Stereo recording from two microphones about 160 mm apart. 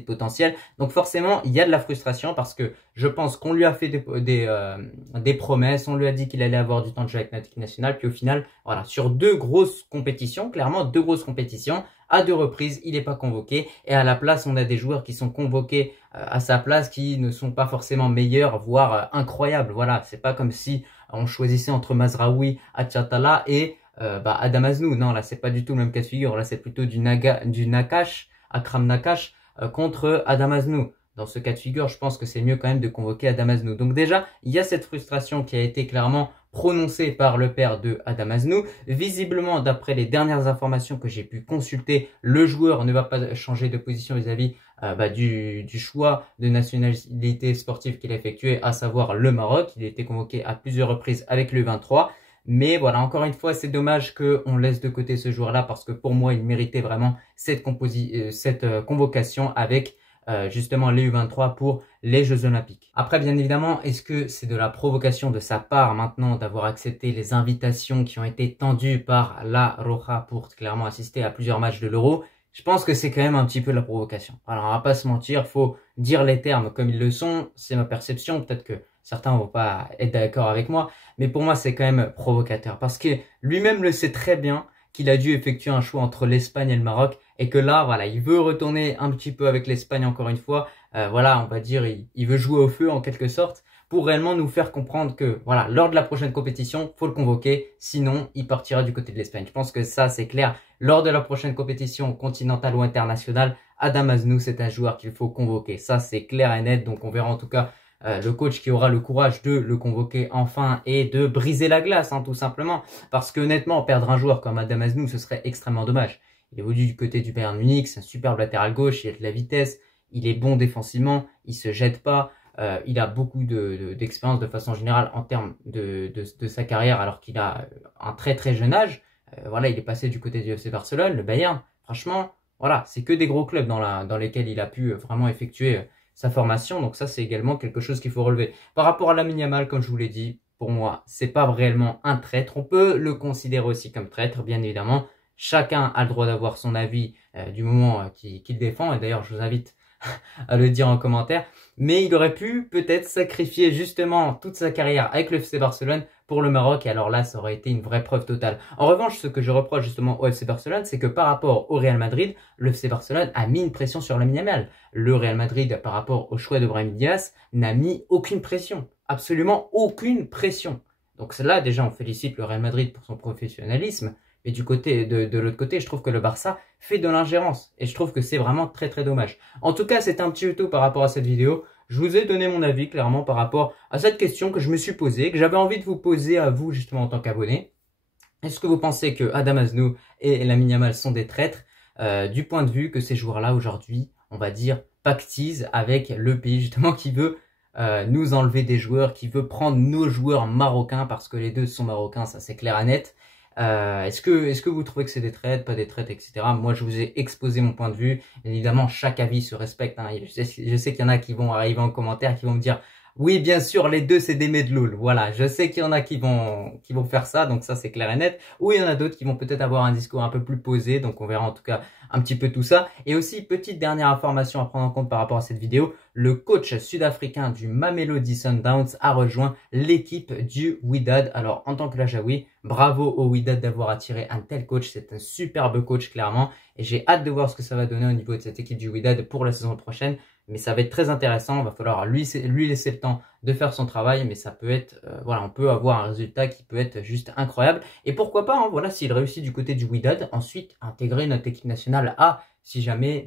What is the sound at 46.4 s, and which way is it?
Speech, 15° left (ahead or behind).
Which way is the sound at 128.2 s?
15° left (ahead or behind).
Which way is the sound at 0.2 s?
15° left (ahead or behind).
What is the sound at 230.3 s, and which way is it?
Speech, 15° left (ahead or behind).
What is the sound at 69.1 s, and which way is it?
Speech, 10° left (ahead or behind).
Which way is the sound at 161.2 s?
15° left (ahead or behind).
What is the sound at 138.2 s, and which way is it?
Speech, 15° left (ahead or behind).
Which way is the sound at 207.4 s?
15° left (ahead or behind).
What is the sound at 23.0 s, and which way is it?
Speech, 15° left (ahead or behind).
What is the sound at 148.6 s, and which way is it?
Speech, 15° left (ahead or behind).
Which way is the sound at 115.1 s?
20° left (ahead or behind).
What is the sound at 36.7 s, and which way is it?
Speech, 15° left (ahead or behind).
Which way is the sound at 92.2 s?
20° left (ahead or behind).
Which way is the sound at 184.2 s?
15° left (ahead or behind).